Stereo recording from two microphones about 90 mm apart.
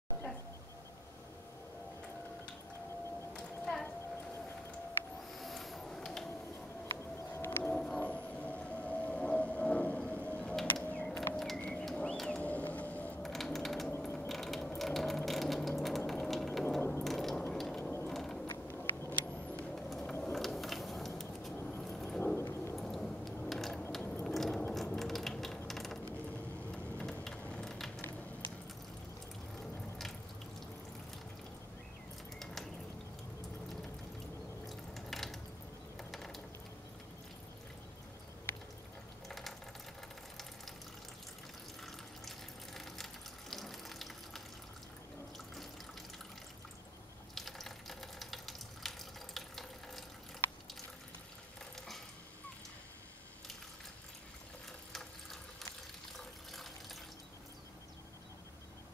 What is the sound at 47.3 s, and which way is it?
Water, centre (ahead or behind).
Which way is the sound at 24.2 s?
5° left (ahead or behind).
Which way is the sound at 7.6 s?
10° left (ahead or behind).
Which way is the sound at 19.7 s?
5° left (ahead or behind).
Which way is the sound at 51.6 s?
5° left (ahead or behind).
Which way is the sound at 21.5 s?
25° left (ahead or behind).